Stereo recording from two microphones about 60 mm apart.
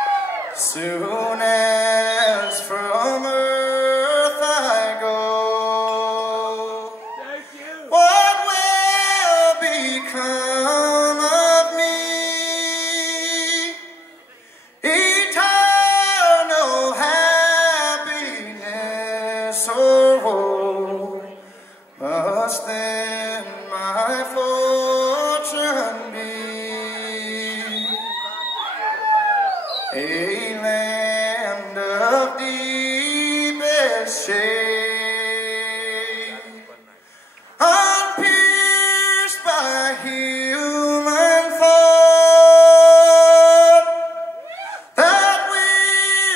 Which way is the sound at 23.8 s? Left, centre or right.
Left.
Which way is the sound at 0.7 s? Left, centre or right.
Left.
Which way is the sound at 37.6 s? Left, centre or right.
Left.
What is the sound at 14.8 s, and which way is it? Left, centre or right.
Singing, left.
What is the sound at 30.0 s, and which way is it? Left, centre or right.
Music, left.